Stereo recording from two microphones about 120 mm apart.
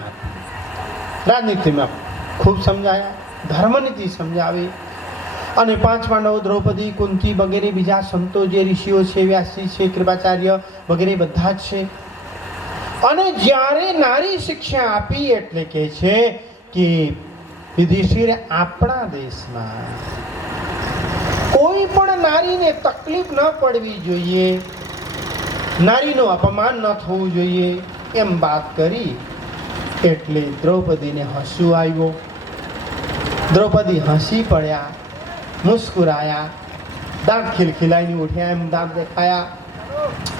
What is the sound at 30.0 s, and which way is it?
A man's voice, 30° right (ahead or behind).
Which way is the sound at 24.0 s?
30° right (ahead or behind).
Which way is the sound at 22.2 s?
30° right (ahead or behind).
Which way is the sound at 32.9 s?
25° right (ahead or behind).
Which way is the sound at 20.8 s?
25° right (ahead or behind).